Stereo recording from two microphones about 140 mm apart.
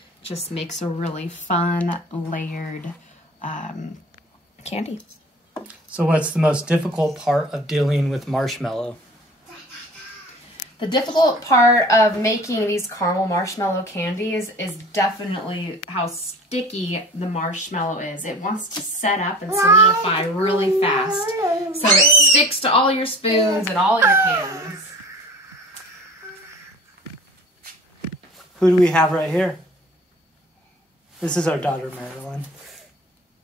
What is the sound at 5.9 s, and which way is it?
Speech, 10° right (ahead or behind).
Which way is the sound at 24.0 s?
15° right (ahead or behind).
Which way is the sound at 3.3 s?
65° left (ahead or behind).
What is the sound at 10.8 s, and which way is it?
A woman's voice, 30° left (ahead or behind).